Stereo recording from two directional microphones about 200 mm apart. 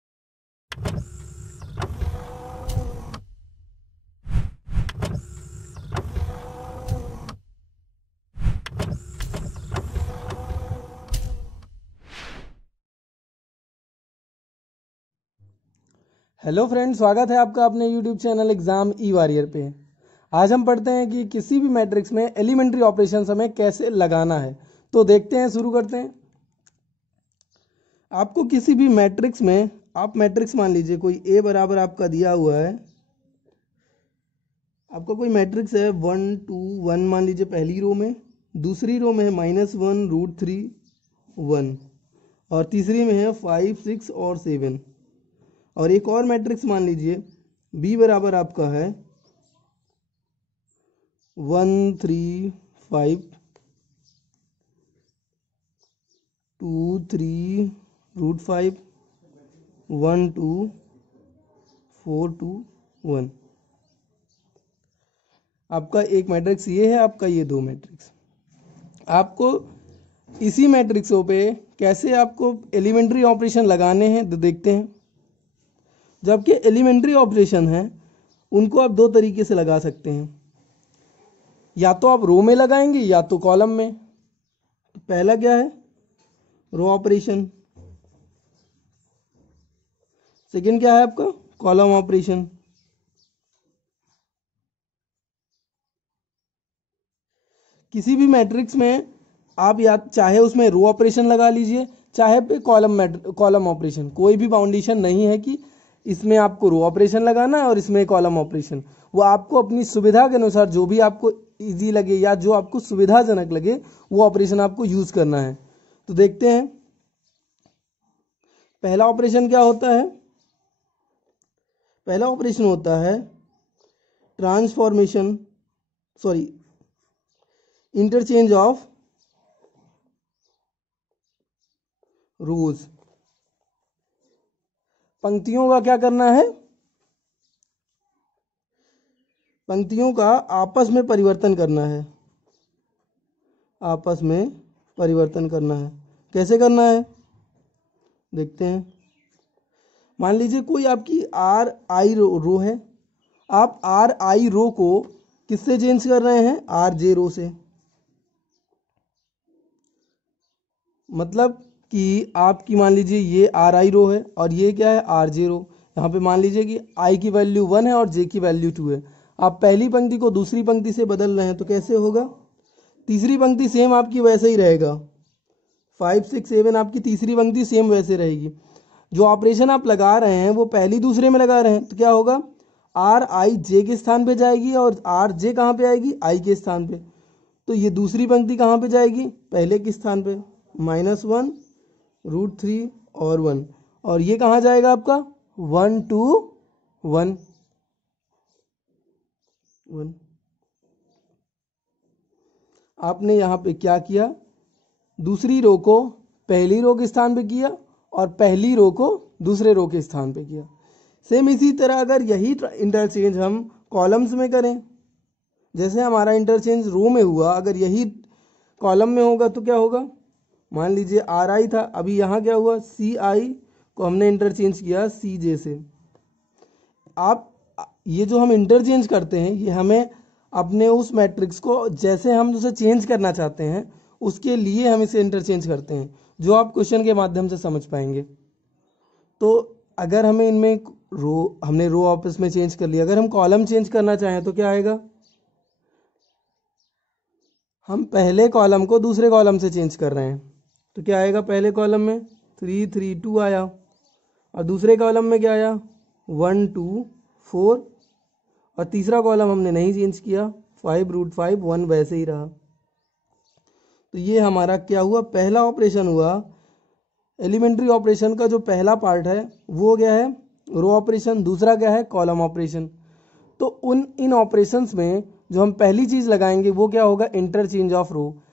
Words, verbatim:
Hello friends, स्वागत है आपका अपने यूट्यूब चैनल एग्जाम ई वॉरियर पे। आज हम पढ़ते हैं कि किसी भी मैट्रिक्स में एलिमेंट्री ऑपरेशंस हमें कैसे लगाना है। तो देखते हैं, शुरू करते हैं। आपको किसी भी मैट्रिक्स में, आप मैट्रिक्स मान लीजिए कोई ए बराबर आपका दिया हुआ है, आपका कोई मैट्रिक्स है वन टू वन मान लीजिए पहली रो में, दूसरी रो में है minus one root three one और तीसरी में है फाइव सिक्स और सेवन। और एक और मैट्रिक्स मान लीजिए बी बराबर आपका है one three five to three root five one two four to one. आपका एक मैट्रिक्स ये है, आपका ये दो मैट्रिक्स। आपको इसी मैट्रिक्सों पे कैसे आपको एलिमेंट्री ऑपरेशन लगाने हैं तो देखते हैं। जबकि एलिमेंट्री ऑपरेशन है उनको आप दो तरीके से लगा सकते हैं, या तो आप रो में लगाएंगे या तो कॉलम में। तो पहला क्या है, रो ऑपरेशन। सेकंड क्या है आपका, कॉलम ऑपरेशन। किसी भी मैट्रिक्स में आप या चाहे उसमें रो ऑपरेशन लगा लीजिए, चाहे पे कॉलम कॉलम ऑपरेशन, कोई भी बाउंडेशन नहीं है कि इसमें आपको रो ऑपरेशन लगाना है और इसमें कॉलम ऑपरेशन। वो आपको अपनी सुविधा के अनुसार जो भी आपको इजी लगे या जो आपको सुविधाजनक लगे वो ऑपरेशन आपको यूज करना है। तो देखते हैं, पहला ऑपरेशन क्या होता है। पहला ऑपरेशन होता है ट्रांसफॉर्मेशन सॉरी इंटरचेंज ऑफ रोज। पंक्तियों का क्या करना है, पंक्तियों का आपस में परिवर्तन करना है। आपस में परिवर्तन करना है, कैसे करना है देखते हैं। मान लीजिए कोई आपकी आर आई रो, रो है, आप आर आई रो को किससे चेंज कर रहे हैं, आर जे रो से। मतलब कि आपकी मान लीजिए ये आर आई रो है और ये क्या है, आर जे रो। यहाँ पे मान लीजिए कि आई की वैल्यू वन है और जे की वैल्यू टू है। आप पहली पंक्ति को दूसरी पंक्ति से बदल रहे हैं तो कैसे होगा, तीसरी पंक्ति सेम आपकी वैसे ही रहेगा। फाइव सिक्स सेवन आपकी तीसरी पंक्ति सेम वैसे रहेगी। जो ऑपरेशन आप लगा रहे हैं वो पहली दूसरे में लगा रहे हैं तो क्या होगा, आर आई जे के स्थान पे जाएगी और आर जे कहाँ पे आएगी, आई के स्थान पे। तो ये दूसरी पंक्ति कहाँ पे जाएगी, पहले के स्थान पे, माइनस वन रूट थ्री और वन। और ये कहाँ जाएगा आपका, वन टू वन वन। आपने यहाँ पे क्या किया, दूसरी रो को पहली रो के स्थान पे किया और पहली रो को दूसरे रो के स्थान पे किया। सेम इसी तरह अगर यही इंटरचेंज हम कॉलम्स में करें, जैसे हमारा इंटरचेंज रो में हुआ, अगर यही कॉलम में होगा तो क्या होगा। मान लीजिए आर आई था, अभी यहाँ क्या हुआ, सी आई को हमने इंटरचेंज किया सी जे से। आप ये जो हम इंटरचेंज करते हैं ये हमें अपने उस मैट्रिक्स को जैसे हम उसे चेंज करना चाहते हैं उसके लिए हम इसे इंटरचेंज करते हैं, जो आप क्वेश्चन के माध्यम से समझ पाएंगे। तो अगर हमें इनमें रो, हमने रो आपस में चेंज कर लिया, अगर हम कॉलम चेंज करना चाहें तो क्या आएगा, हम पहले कॉलम को दूसरे कॉलम से चेंज कर रहे हैं तो क्या आएगा, पहले कॉलम में थ्री थ्री टू आया और दूसरे कॉलम में क्या आया, वन टू फोर और तीसरा कॉलम हमने नहीं चेंज किया, फाइव रूट फाइव वन वैसे ही रहा। तो ये हमारा क्या हुआ, पहला ऑपरेशन हुआ। एलिमेंट्री ऑपरेशन का जो पहला पार्ट है वो क्या है, रो ऑपरेशन। दूसरा क्या है, कॉलम ऑपरेशन। तो उन इन ऑपरेशंस में जो हम पहली चीज़ लगाएंगे वो क्या होगा, इंटरचेंज ऑफ रो।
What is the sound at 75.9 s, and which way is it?
Speech, 30° left (ahead or behind).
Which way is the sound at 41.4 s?
50° left (ahead or behind).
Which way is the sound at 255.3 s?
5° right (ahead or behind).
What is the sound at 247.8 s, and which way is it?
A man's voice, 15° left (ahead or behind).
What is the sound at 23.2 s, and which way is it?
A woman's voice, 15° left (ahead or behind).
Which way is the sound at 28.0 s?
35° left (ahead or behind).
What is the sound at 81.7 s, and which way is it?
A man's voice, 35° left (ahead or behind).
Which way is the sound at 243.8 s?
Centre (ahead or behind).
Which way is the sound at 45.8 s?
45° left (ahead or behind).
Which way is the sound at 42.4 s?
35° left (ahead or behind).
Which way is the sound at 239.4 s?
Centre (ahead or behind).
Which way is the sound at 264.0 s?
20° left (ahead or behind).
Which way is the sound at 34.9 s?
40° left (ahead or behind).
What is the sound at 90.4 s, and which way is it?
A man's voice, 25° left (ahead or behind).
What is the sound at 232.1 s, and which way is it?
A woman's voice, 20° left (ahead or behind).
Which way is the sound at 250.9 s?
5° right (ahead or behind).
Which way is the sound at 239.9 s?
15° left (ahead or behind).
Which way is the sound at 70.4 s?
35° left (ahead or behind).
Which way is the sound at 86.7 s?
25° left (ahead or behind).